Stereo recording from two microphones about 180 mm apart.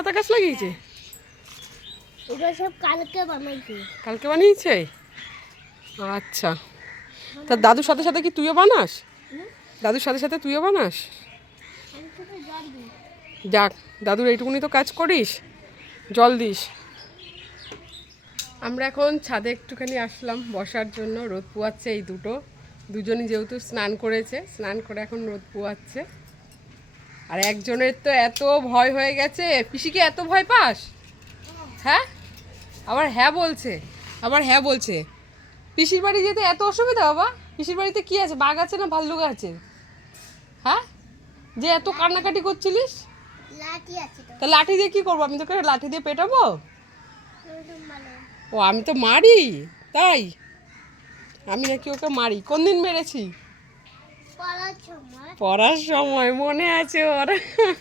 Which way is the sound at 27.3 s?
Centre (ahead or behind).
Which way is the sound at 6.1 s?
10° right (ahead or behind).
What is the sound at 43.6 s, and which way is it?
A woman's voice, 15° right (ahead or behind).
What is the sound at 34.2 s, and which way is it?
A woman's voice, 35° right (ahead or behind).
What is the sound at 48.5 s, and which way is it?
Speech, 40° right (ahead or behind).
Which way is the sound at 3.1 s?
60° left (ahead or behind).